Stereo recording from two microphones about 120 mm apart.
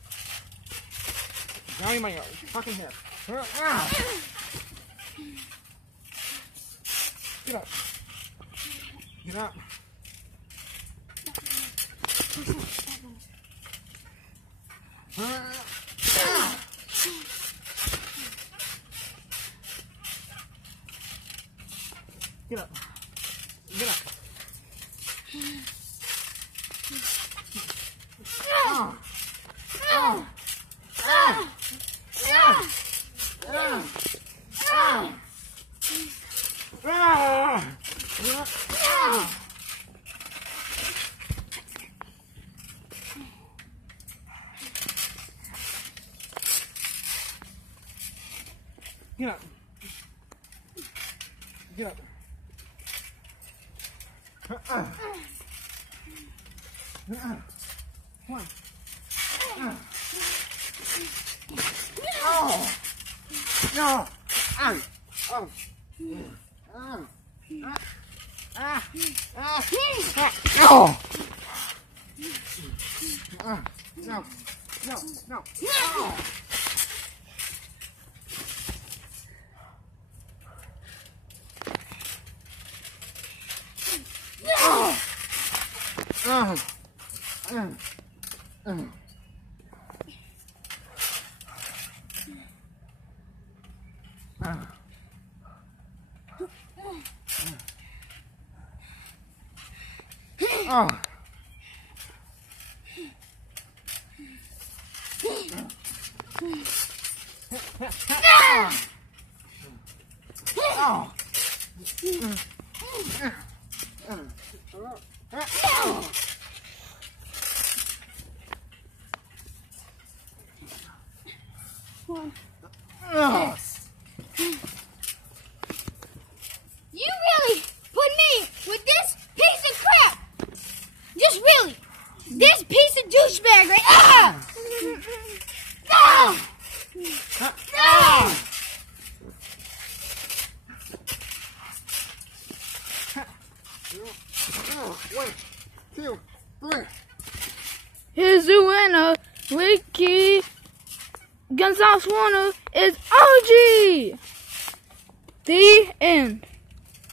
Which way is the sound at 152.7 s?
15° right (ahead or behind).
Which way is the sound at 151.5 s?
10° right (ahead or behind).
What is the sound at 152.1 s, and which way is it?
Speech, 10° right (ahead or behind).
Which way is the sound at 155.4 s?
20° right (ahead or behind).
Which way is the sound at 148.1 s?
10° right (ahead or behind).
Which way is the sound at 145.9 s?
25° left (ahead or behind).